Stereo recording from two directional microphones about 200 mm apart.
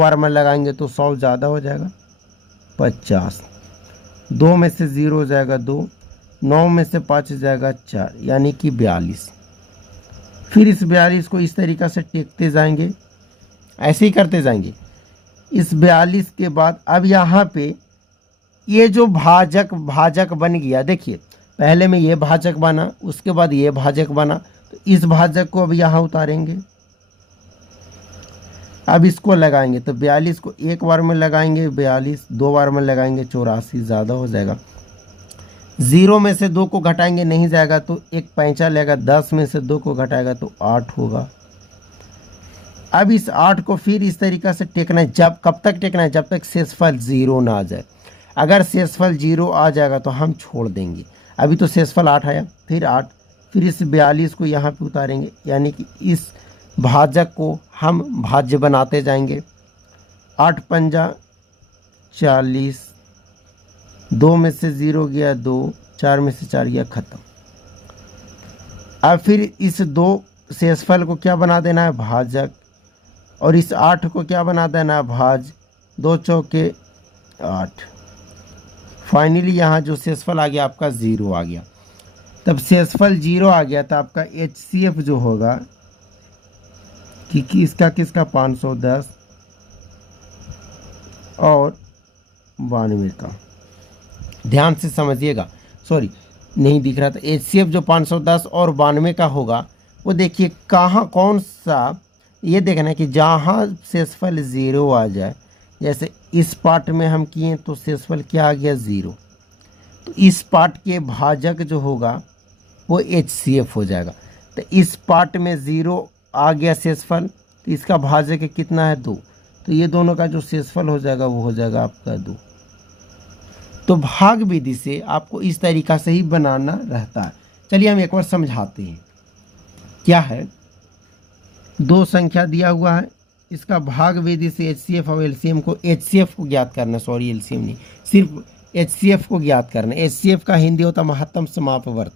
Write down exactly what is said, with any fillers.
बार में लगाएंगे तो सौ ज़्यादा हो जाएगा, पचास। दो में से ज़ीरो हो जाएगा दो, नौ में से पाँच हो जाएगा चार, यानी कि बयालीस। फिर इस बयालीस को इस तरीक़ा से टेकते जाएंगे, ऐसे ही करते जाएंगे। इस बयालीस के बाद अब यहाँ पे ये जो भाजक भाजक बन गया, देखिए पहले में ये भाजक बना, उसके बाद ये भाजक बना, तो इस भाजक को अब यहाँ उतारेंगे। अब इसको लगाएंगे तो बयालीस को एक बार में लगाएंगे बयालीस, दो बार में लगाएंगे चौरासी, ज़्यादा हो जाएगा। ज़ीरो में से दो को घटाएंगे नहीं जाएगा तो एक पैंचा लेगा, दस में से दो को घटाएगा तो आठ होगा। अब इस आठ को फिर इस तरीक़ा से टेकना है। जब कब तक टेकना है? जब तक शेषफल ज़ीरो ना आ जाए। अगर शेषफल जीरो आ जाएगा तो हम छोड़ देंगे। अभी तो शेषफल आठ आया, फिर आठ, फिर इस बयालीस को यहाँ पे उतारेंगे, यानी कि इस भाजक को हम भाज्य बनाते जाएंगे। आठ पंजा चालीस, दो में से ज़ीरो गया दो, चार में से चार गया, ख़त्म। अब फिर इस दो शेषफल को क्या बना देना है? भाजक। और इस आठ को क्या बना देना है? भाज। दो चौके आठ। फाइनली यहाँ जो शेषफल आ गया आपका ज़ीरो आ गया। तब शेषफल जीरो आ गया तो आपका एच सी एफ जो होगा कि, कि इसका किसका पाँच सौ दस और बानवे का। ध्यान से समझिएगा, सॉरी नहीं दिख रहा था। एच सी एफ जो पाँच सौ दस और बानवे का होगा वो देखिए कहाँ कौन सा, ये देखना है कि जहाँ शेषफल ज़ीरो आ जाए। जैसे इस पार्ट में हम किए तो शेषफल क्या आ गया? ज़ीरो। तो इस पार्ट के भाजक जो होगा वो एच सी एफ हो जाएगा। तो इस पार्ट में ज़ीरो आ गया शेषफल, तो इसका भाजक कितना है? दो। तो ये दोनों का जो शेषफल हो जाएगा वो हो जाएगा आपका दो। तो भाग विधि से आपको इस तरीक़ा से ही बनाना रहता है। चलिए हम एक बार समझाते हैं। क्या है? दो संख्या दिया हुआ है, इसका भाग विधि से एच सी एफ और एल सी एम को एच सी एफ को ज्ञात करना, सॉरी एल सी एम नहीं, सिर्फ एच सी एफ को ज्ञात करना। एच सी एफ का हिंदी होता महत्तम समापवर्त।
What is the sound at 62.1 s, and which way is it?
Speech, 20° left (ahead or behind).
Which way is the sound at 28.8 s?
25° left (ahead or behind).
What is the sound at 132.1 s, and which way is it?
A man's voice, 50° left (ahead or behind).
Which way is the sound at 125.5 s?
20° left (ahead or behind).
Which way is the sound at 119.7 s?
30° left (ahead or behind).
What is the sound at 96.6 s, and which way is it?
Speech, 30° left (ahead or behind).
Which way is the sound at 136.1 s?
25° left (ahead or behind).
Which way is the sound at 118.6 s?
20° left (ahead or behind).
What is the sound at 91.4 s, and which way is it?
A man's voice, 30° left (ahead or behind).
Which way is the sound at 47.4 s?
15° left (ahead or behind).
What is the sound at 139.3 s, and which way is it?
Speech, 30° left (ahead or behind).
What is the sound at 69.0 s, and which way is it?
Speech, 20° left (ahead or behind).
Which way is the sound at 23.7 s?
20° left (ahead or behind).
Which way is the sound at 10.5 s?
30° left (ahead or behind).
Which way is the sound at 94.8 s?
20° left (ahead or behind).